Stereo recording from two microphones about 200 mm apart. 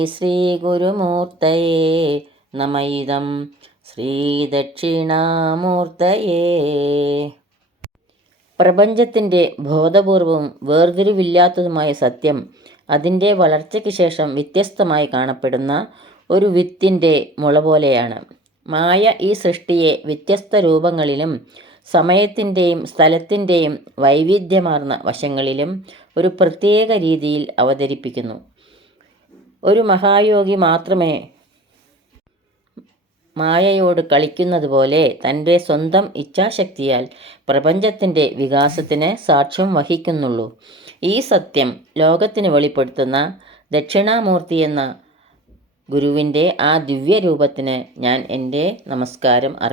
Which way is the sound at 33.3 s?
25° right (ahead or behind).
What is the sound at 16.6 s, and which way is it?
A woman's voice, 25° right (ahead or behind).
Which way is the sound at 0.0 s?
25° right (ahead or behind).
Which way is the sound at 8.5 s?
25° right (ahead or behind).